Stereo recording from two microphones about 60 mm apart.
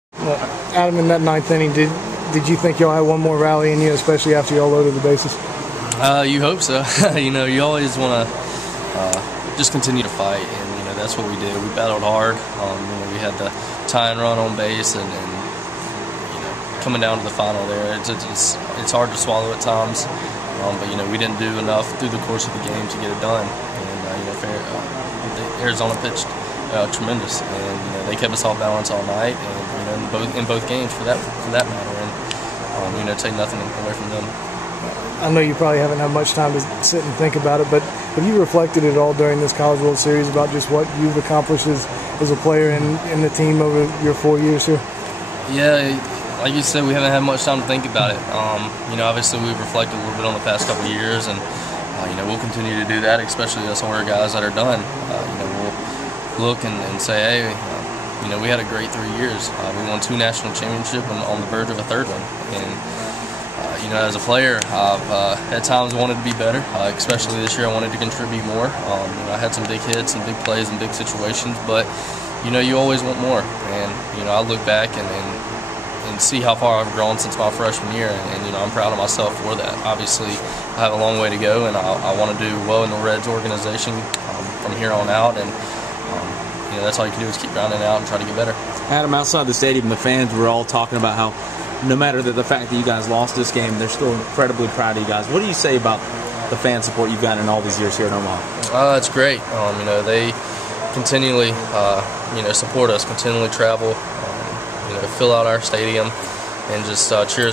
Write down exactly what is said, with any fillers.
Well, Adam, in that ninth inning, did did you think y'all had one more rally in you, especially after y'all loaded the bases? Uh, you hope so. You know, you always want to uh, just continue to fight, and you know that's what we did. We battled hard. Um, you know, we had the tie and run on base, and, and you know, coming down to the final there, it's it's, it's hard to swallow at times. Um, but you know, we didn't do enough through the course of the game to get it done. And uh, you know, fair, uh, Arizona pitched uh, tremendous, and you know, they kept us all balanced all night, and you know, in both in both games for that for that matter. And um, you know, take nothing away from them. I know you probably haven't had much time to sit and think about it, but have you reflected at all during this College World Series about just what you've accomplished as, as a player in, in the team over your four years here? Yeah, like you said, we haven't had much time to think about it. Um, you know, obviously we've reflected a little bit on the past couple of years, and uh, you know, we'll continue to do that, especially us older guys that are done. Uh, you know, we'll look and, and say, hey, uh, you know, we had a great three years. Uh, we won two national championships and on the verge of a third one. And Uh, you know, as a player, I've uh, at times wanted to be better, uh, especially this year I wanted to contribute more. Um, you know, I had some big hits and big plays and big situations, but, you know, you always want more. And, you know, I look back and, and, and see how far I've grown since my freshman year, and, and, you know, I'm proud of myself for that. Obviously, I have a long way to go, and I, I want to do well in the Reds organization um, from here on out, and, um, you know, that's all you can do is keep grinding out and try to get better. Adam, outside the stadium, the fans were all talking about how no matter the, the fact that you guys lost this game, they're still incredibly proud of you guys. What do you say about the fan support you've gotten in all these years here in Omaha? Uh, it's great. Um, you know, they continually, uh, you know, support us, continually travel, um, you know, fill out our stadium, and just uh, cheer us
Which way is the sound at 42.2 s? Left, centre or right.
Left.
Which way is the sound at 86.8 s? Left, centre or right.
Centre.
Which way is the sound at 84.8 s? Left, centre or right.
Centre.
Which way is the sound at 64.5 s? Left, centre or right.
Centre.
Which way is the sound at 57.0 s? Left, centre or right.
Centre.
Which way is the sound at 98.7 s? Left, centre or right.
Centre.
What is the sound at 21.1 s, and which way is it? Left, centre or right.
Speech, centre.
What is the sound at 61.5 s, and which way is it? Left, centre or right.
Speech, centre.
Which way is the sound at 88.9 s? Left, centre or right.
Right.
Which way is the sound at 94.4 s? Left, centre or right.
Right.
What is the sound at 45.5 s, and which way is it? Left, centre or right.
Speech, centre.